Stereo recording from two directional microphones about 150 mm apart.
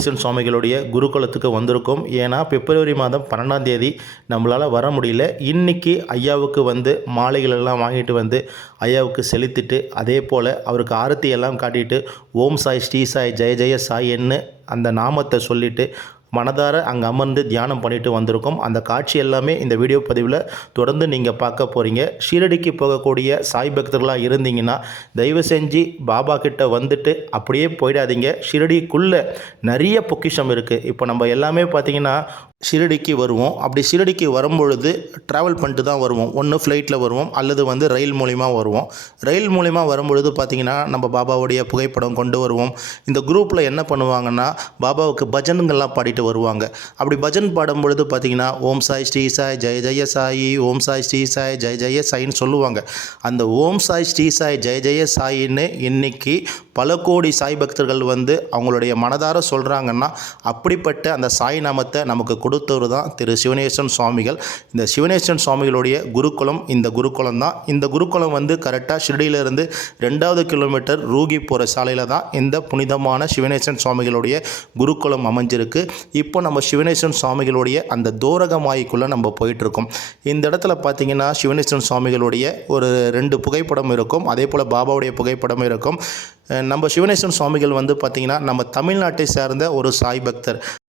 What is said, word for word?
சுவாமிகளுடைய குருகுலத்துக்கு வந்திருக்கோம். ஏன்னா பிப்ரவரி மாதம் பன்னெண்டாம் தேதி நம்மளால் வர முடியல. இன்றைக்கி ஐயாவுக்கு வந்து மாலைகளெல்லாம் வாங்கிட்டு வந்து ஐயாவுக்கு செலுத்திட்டு அதே போல் அவருக்கு ஆரத்தி எல்லாம் காட்டிட்டு ஓம் சாய் ஸ்ரீ சாய் ஜெய ஜெய சாய் என்ன அந்த நாமத்தை சொல்லிவிட்டு மனதார அங்கே அமர்ந்து தியானம் பண்ணிட்டு வந்திருக்கோம். அந்த காட்சி எல்லாமே இந்த வீடியோ பதிவில் தொடர்ந்து நீங்கள் பார்க்க போகிறீங்க. ஷீரடிக்கு போகக்கூடிய சாய் பக்தர்களாக இருந்தீங்கன்னா தயவு செஞ்சு பாபா கிட்ட வந்துட்டு அப்படியே போயிடாதீங்க. ஷீரடிக்குள்ளே நிறைய பொக்கிஷம் இருக்குது. இப்போ நம்ம எல்லாமே பார்த்திங்கன்னா ஷீரடிக்கு வருவோம். அப்படி ஷீரடிக்கு வரும்பொழுது ட்ராவல் பண்ணிட்டு தான் வருவோம். ஒன்று ஃப்ளைட்டில் வருவோம் அல்லது வந்து ரயில் மூலிமா வருவோம். ரயில் மூலிமா வரும்பொழுது பார்த்திங்கன்னா நம்ம பாபாவுடைய புகைப்படம் கொண்டு வருவோம். இந்த குரூப்பில் என்ன பண்ணுவாங்கன்னா பாபாவுக்கு பஜன்கள்லாம் பாடிட்டு வருவாங்க. அப்படி பஜன் பாடும் பொழுது பார்த்திங்கன்னா ஓம் சாய் ஸ்ரீ சாய் ஜெய ஜெய சாயி, ஓம் சாய் ஸ்ரீ சாய் ஜெய ஜெய சாயின்னு சொல்லுவாங்க. அந்த ஓம் சாய் ஸ்ரீ சாய் ஜெய ஜெய சாயின்னு இன்றைக்கி பல கோடி சாய் பக்தர்கள் வந்து அவங்களுடைய மனதார சொல்கிறாங்கன்னா அப்படிப்பட்ட அந்த சாய் நாமத்தை நமக்கு கொடுத்தவர் தான் திரு சிவனேஸ்வரன் சுவாமிகள். இந்த சிவனேஸ்வரன் சுவாமிகளுடைய குருகுலம் இந்த குருகுலம் தான். இந்த குருகுலம் வந்து கரெக்டாக ஷிரடியிலிருந்து ரெண்டாவது கிலோமீட்டர் ரூகி போகிற சாலையில் தான் இந்த புனிதமான சிவனேஸ்வரன் சுவாமிகளுடைய குருகுலம் அமைஞ்சிருக்கு. இப்போ நம்ம சிவனேஸ்வரன் சுவாமிகளுடைய அந்த தோரகமாய்க்குள்ளே நம்ம போயிட்டுருக்கோம். இந்த இடத்துல பார்த்திங்கன்னா சிவனேஸ்வரன் சுவாமிகளுடைய ஒரு ரெண்டு புகைப்படம் இருக்கும். அதே போல் பாபாவுடைய புகைப்படம் இருக்கும். நம்ம சிவனேஸ்வரன் சுவாமிகள் வந்து பார்த்திங்கன்னா நம்ம தமிழ்நாட்டை சார்ந்த ஒரு சாய் பக்தர்.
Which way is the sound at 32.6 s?
30° right (ahead or behind).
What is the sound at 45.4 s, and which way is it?
Speech, 20° right (ahead or behind).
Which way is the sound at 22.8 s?
20° right (ahead or behind).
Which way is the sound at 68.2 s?
20° right (ahead or behind).